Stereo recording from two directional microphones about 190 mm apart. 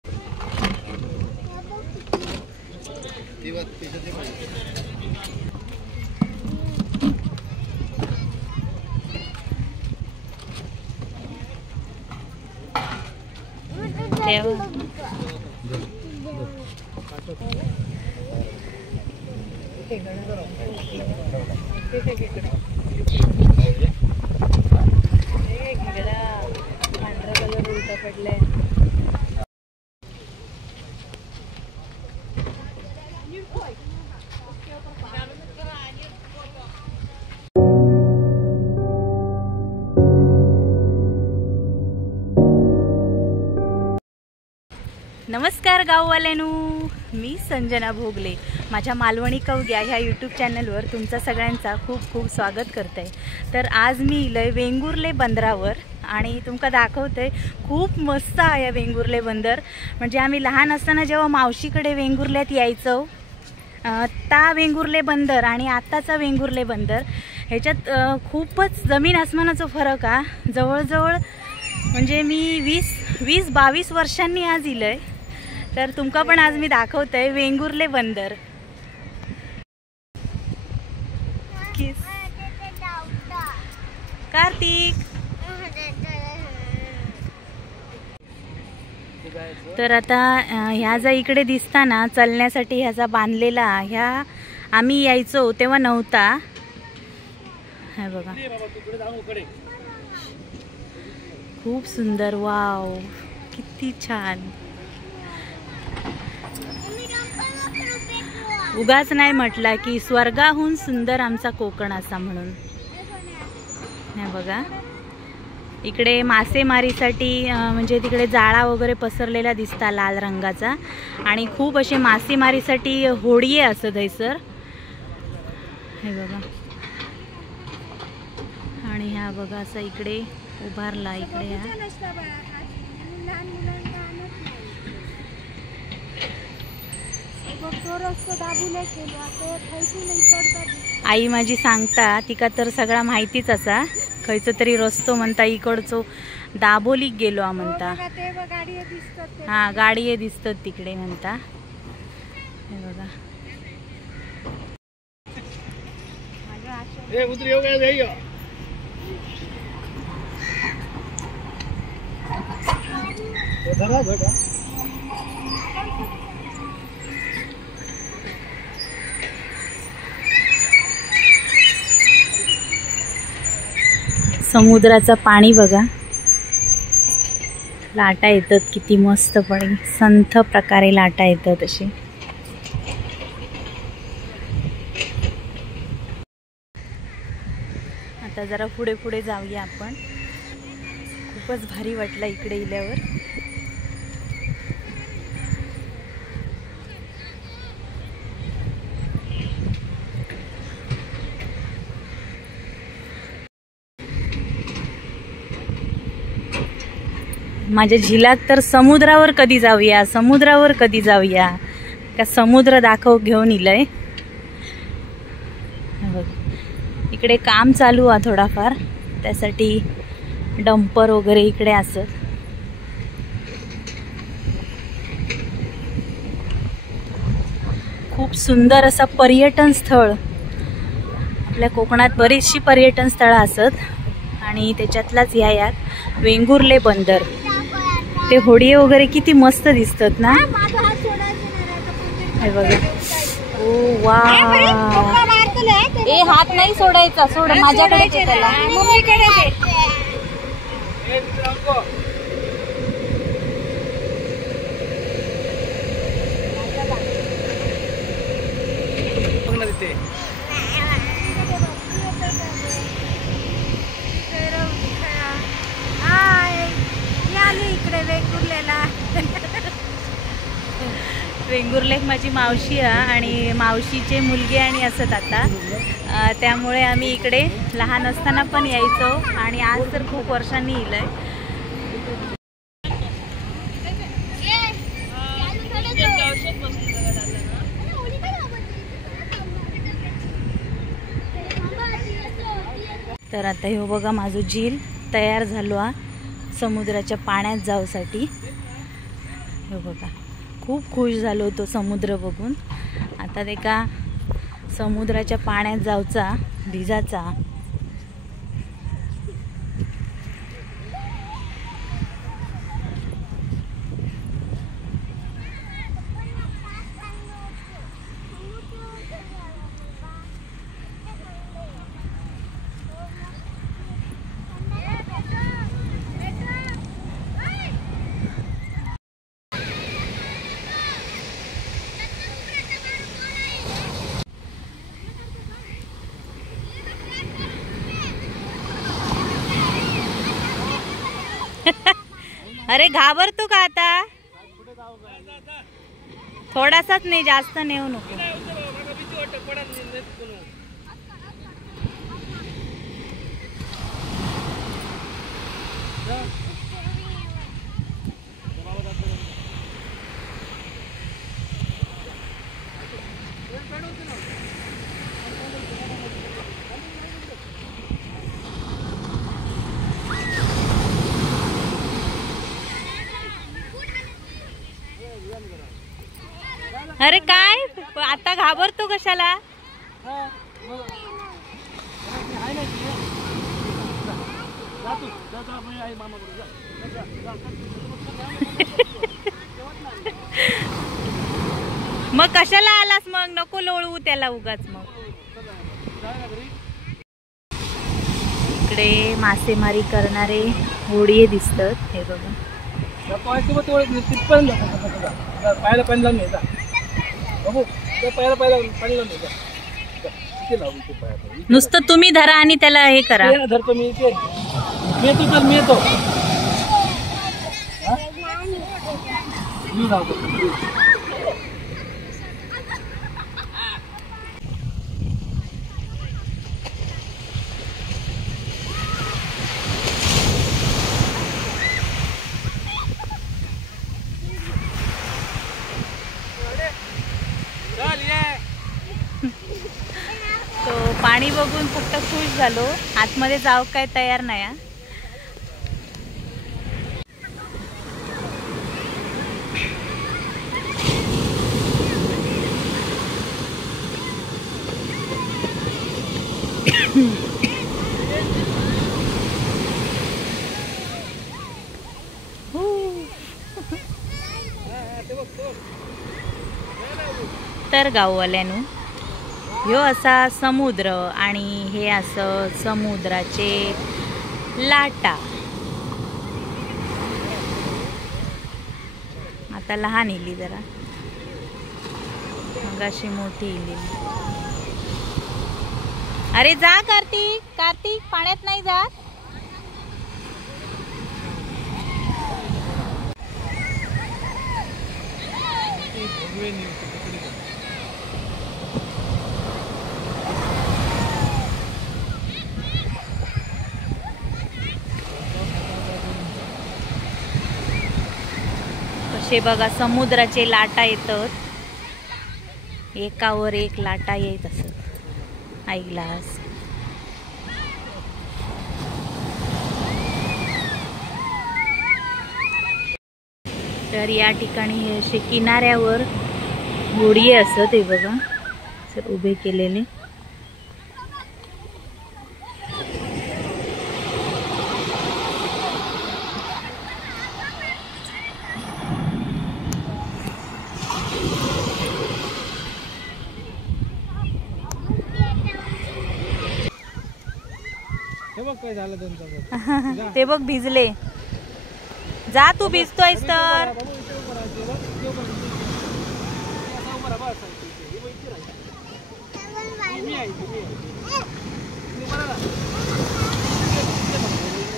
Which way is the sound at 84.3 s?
10° left (ahead or behind).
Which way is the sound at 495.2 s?
60° right (ahead or behind).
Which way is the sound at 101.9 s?
Centre (ahead or behind).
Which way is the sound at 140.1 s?
40° right (ahead or behind).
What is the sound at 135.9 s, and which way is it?
Vehicle, 60° right (ahead or behind).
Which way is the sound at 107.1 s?
35° left (ahead or behind).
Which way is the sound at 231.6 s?
Centre (ahead or behind).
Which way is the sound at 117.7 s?
5° right (ahead or behind).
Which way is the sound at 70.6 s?
5° right (ahead or behind).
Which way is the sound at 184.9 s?
50° right (ahead or behind).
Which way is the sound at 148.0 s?
30° right (ahead or behind).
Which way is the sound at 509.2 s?
5° right (ahead or behind).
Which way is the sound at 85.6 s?
15° right (ahead or behind).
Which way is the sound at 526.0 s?
30° left (ahead or behind).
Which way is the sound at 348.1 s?
40° right (ahead or behind).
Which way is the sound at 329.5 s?
55° right (ahead or behind).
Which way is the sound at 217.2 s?
5° left (ahead or behind).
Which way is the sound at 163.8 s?
30° left (ahead or behind).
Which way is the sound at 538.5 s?
5° right (ahead or behind).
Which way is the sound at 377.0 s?
5° right (ahead or behind).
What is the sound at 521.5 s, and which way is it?
Slosh, 55° right (ahead or behind).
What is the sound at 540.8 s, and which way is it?
Vehicle, 25° left (ahead or behind).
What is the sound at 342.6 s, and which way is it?
Speech, 10° right (ahead or behind).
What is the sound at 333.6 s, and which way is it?
Vehicle, 20° right (ahead or behind).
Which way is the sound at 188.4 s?
5° right (ahead or behind).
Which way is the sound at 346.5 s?
15° right (ahead or behind).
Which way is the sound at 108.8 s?
Centre (ahead or behind).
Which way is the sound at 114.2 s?
Centre (ahead or behind).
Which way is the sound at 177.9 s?
5° right (ahead or behind).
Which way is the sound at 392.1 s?
10° right (ahead or behind).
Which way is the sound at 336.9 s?
45° right (ahead or behind).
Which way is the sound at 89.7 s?
5° right (ahead or behind).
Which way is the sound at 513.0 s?
5° right (ahead or behind).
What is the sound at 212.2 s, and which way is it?
Speech, 5° right (ahead or behind).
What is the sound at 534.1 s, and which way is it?
Vehicle, 25° left (ahead or behind).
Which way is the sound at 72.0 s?
5° right (ahead or behind).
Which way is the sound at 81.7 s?
Centre (ahead or behind).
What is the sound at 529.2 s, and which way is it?
Speech, 5° right (ahead or behind).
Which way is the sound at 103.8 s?
5° right (ahead or behind).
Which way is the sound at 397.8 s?
40° right (ahead or behind).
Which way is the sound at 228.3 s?
Centre (ahead or behind).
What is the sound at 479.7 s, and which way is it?
Speech, 5° right (ahead or behind).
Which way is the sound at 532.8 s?
30° left (ahead or behind).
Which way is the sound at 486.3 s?
10° right (ahead or behind).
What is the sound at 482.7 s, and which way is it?
Speech, 5° right (ahead or behind).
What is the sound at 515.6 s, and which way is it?
Speech, 5° right (ahead or behind).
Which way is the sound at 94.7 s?
10° right (ahead or behind).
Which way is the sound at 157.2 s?
10° left (ahead or behind).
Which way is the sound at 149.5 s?
Centre (ahead or behind).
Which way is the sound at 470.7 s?
5° right (ahead or behind).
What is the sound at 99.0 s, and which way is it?
Speech, 40° left (ahead or behind).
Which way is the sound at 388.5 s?
10° right (ahead or behind).